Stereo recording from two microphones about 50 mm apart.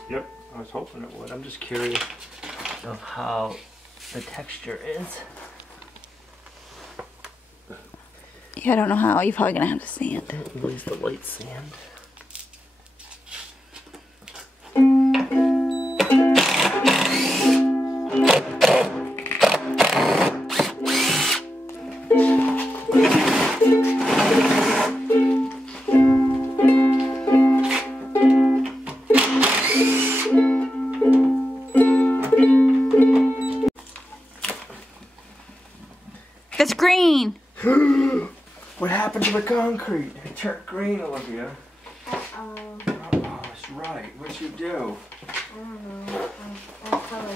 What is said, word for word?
Yep, I was hoping it would. I'm just curious of how the texture is. Yeah, I don't know how. You're probably going to have to sand. Use the light sand. It's green! What happened to the concrete? It turned green, Olivia. Uh-oh. Uh-oh, that's right. What'd you do? I don't know. I, I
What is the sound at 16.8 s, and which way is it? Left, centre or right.
Sewing machine, centre.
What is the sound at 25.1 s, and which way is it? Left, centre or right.
Music, left.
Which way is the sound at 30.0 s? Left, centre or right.
Right.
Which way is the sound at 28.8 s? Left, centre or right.
Right.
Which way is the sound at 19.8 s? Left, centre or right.
Centre.